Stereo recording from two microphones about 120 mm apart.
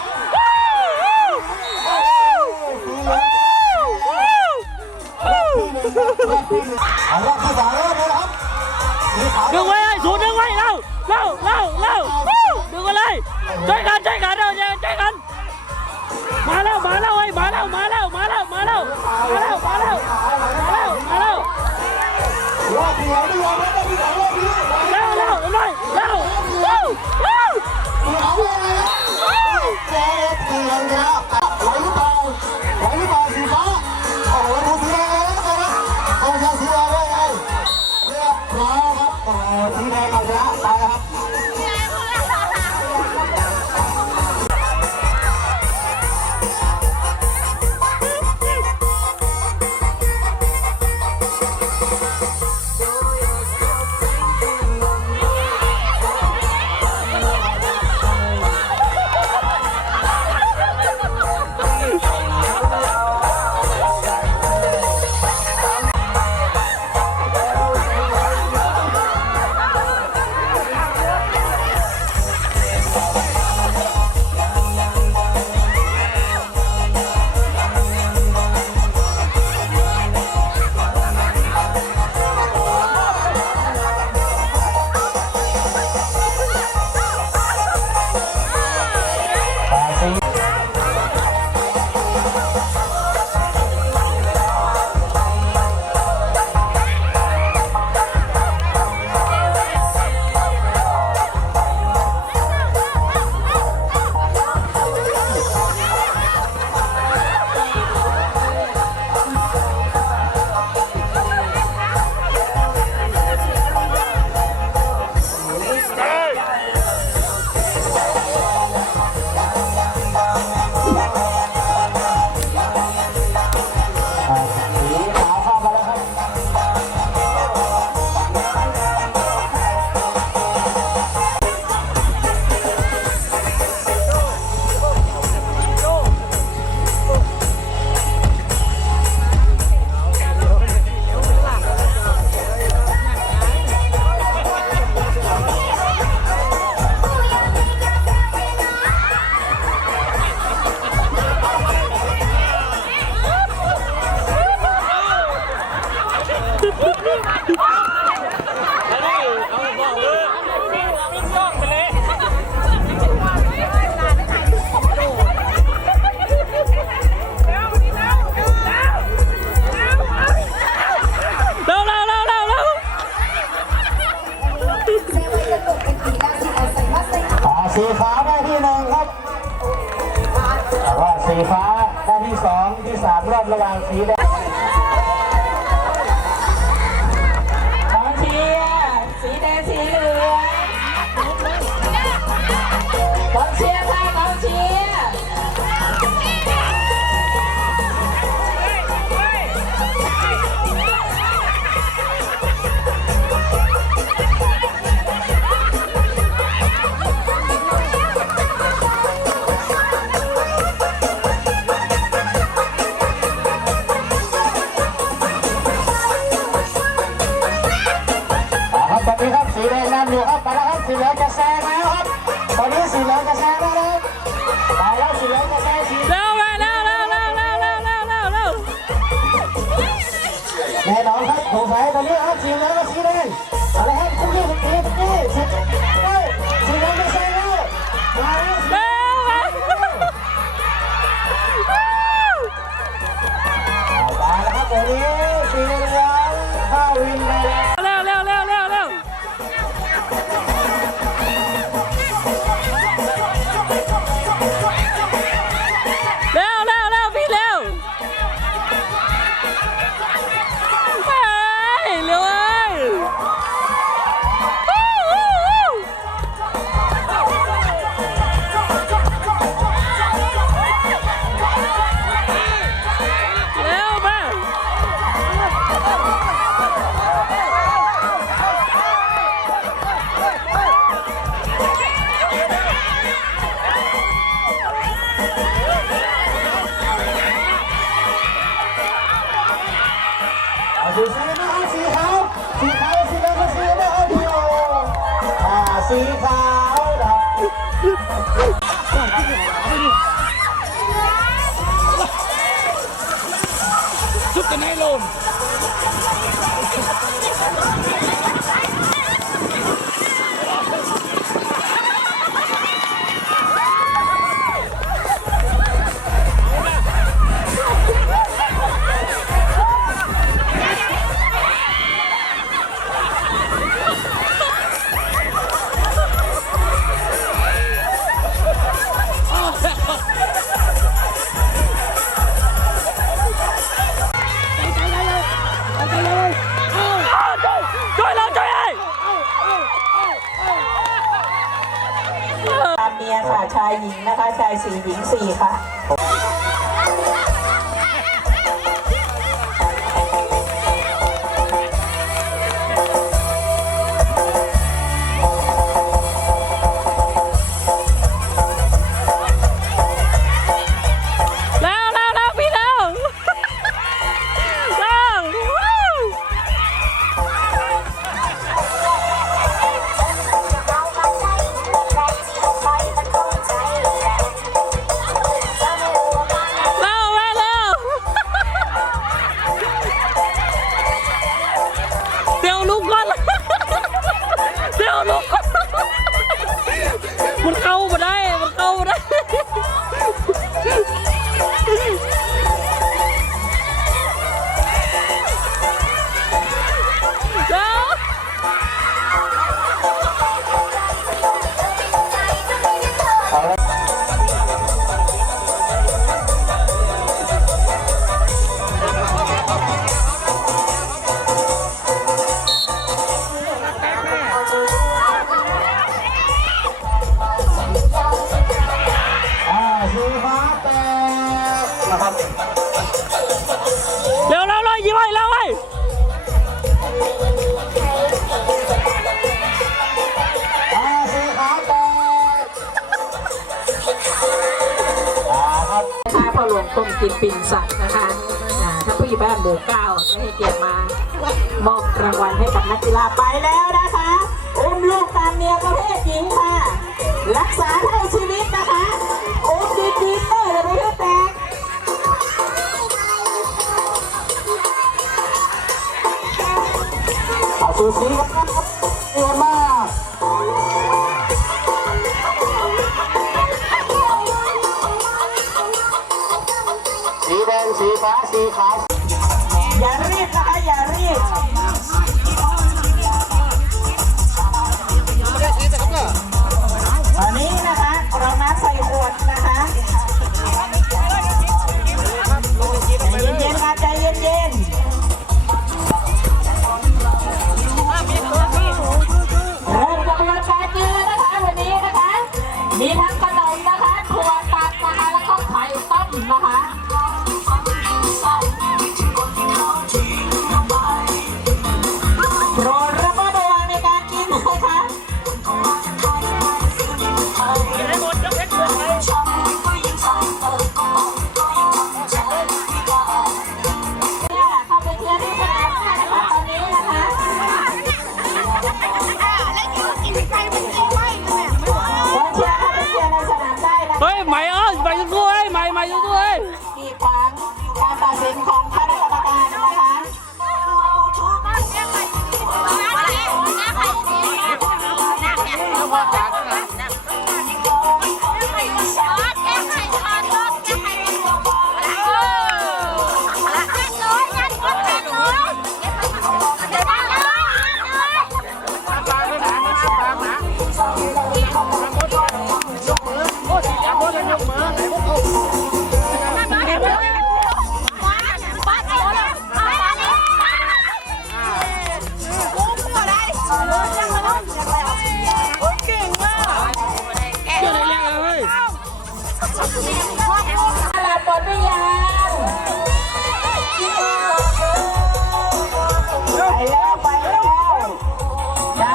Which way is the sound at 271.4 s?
45° right (ahead or behind).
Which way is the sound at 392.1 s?
50° left (ahead or behind).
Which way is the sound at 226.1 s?
Centre (ahead or behind).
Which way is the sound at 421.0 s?
45° right (ahead or behind).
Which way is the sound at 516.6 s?
45° right (ahead or behind).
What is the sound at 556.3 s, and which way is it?
Chatter, 15° right (ahead or behind).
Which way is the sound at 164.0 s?
30° left (ahead or behind).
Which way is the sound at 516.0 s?
40° right (ahead or behind).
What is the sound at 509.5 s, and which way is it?
Music, 40° right (ahead or behind).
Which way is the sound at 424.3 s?
5° right (ahead or behind).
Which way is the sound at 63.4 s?
45° right (ahead or behind).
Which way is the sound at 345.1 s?
20° right (ahead or behind).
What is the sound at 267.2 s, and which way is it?
Music, 20° right (ahead or behind).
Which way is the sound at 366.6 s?
30° left (ahead or behind).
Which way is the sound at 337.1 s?
10° right (ahead or behind).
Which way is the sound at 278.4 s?
40° left (ahead or behind).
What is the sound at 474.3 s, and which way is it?
Music, 25° right (ahead or behind).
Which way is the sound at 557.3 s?
40° right (ahead or behind).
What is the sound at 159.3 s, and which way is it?
Chatter, 55° right (ahead or behind).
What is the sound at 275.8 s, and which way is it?
Crowd, 40° right (ahead or behind).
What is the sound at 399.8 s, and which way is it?
Music, 45° right (ahead or behind).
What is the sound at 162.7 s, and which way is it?
Music, 40° right (ahead or behind).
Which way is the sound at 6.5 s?
15° right (ahead or behind).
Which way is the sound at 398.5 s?
35° left (ahead or behind).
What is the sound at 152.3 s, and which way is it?
Music, 55° right (ahead or behind).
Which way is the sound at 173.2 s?
35° left (ahead or behind).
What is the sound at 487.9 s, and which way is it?
Music, 5° left (ahead or behind).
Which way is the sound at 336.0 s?
25° left (ahead or behind).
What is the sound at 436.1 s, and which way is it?
Music, 40° right (ahead or behind).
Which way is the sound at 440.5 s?
45° right (ahead or behind).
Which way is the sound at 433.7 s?
15° right (ahead or behind).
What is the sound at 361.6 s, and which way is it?
Music, 5° left (ahead or behind).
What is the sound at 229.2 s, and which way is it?
Music, 55° left (ahead or behind).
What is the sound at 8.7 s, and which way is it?
Music, 30° right (ahead or behind).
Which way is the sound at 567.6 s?
50° right (ahead or behind).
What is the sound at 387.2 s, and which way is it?
Music, 15° left (ahead or behind).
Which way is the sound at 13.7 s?
10° right (ahead or behind).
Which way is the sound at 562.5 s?
30° right (ahead or behind).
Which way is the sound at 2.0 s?
15° right (ahead or behind).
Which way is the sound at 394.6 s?
45° left (ahead or behind).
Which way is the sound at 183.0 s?
15° right (ahead or behind).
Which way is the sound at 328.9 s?
25° left (ahead or behind).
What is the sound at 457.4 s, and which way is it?
Music, 15° left (ahead or behind).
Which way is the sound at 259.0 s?
40° left (ahead or behind).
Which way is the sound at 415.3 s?
40° left (ahead or behind).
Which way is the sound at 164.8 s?
40° left (ahead or behind).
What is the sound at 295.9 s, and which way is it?
Music, 25° right (ahead or behind).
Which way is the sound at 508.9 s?
40° right (ahead or behind).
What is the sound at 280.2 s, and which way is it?
Crowd, 35° left (ahead or behind).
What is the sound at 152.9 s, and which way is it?
Music, 45° right (ahead or behind).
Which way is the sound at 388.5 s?
5° left (ahead or behind).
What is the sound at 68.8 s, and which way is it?
Music, 40° right (ahead or behind).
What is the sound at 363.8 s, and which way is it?
Music, 45° left (ahead or behind).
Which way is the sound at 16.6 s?
25° right (ahead or behind).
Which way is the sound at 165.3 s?
30° left (ahead or behind).